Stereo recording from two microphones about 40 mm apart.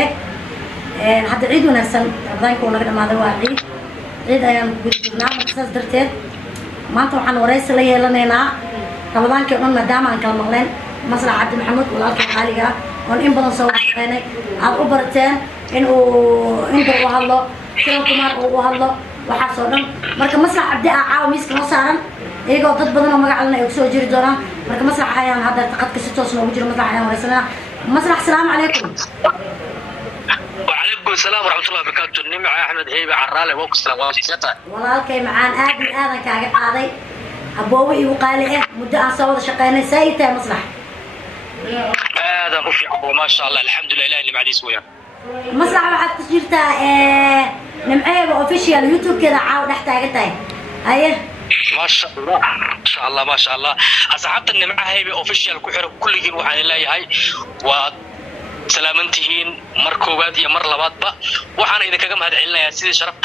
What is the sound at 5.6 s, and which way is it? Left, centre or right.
A woman's voice, centre.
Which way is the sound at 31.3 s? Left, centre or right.
Centre.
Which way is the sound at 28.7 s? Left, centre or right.
Centre.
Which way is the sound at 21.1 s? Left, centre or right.
Centre.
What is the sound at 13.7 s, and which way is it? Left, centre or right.
A woman's voice, centre.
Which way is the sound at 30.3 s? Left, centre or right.
Centre.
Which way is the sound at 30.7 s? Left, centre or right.
Centre.